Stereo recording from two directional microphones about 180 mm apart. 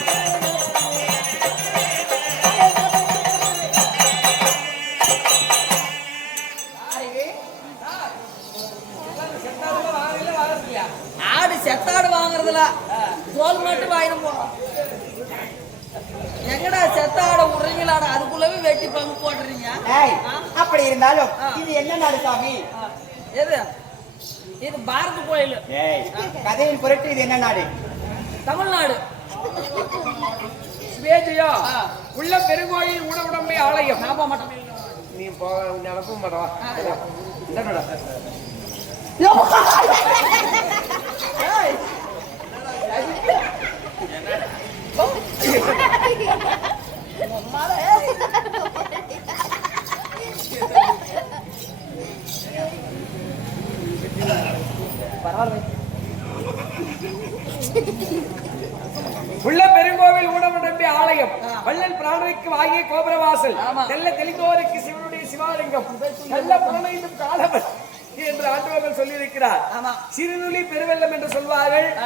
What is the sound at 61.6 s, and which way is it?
Speech, 20° left (ahead or behind).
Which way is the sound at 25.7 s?
20° left (ahead or behind).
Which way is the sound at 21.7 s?
20° left (ahead or behind).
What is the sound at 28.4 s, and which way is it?
A woman's voice, 10° right (ahead or behind).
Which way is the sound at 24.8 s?
5° right (ahead or behind).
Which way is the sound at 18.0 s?
Centre (ahead or behind).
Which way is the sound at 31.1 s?
10° right (ahead or behind).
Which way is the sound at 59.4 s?
15° left (ahead or behind).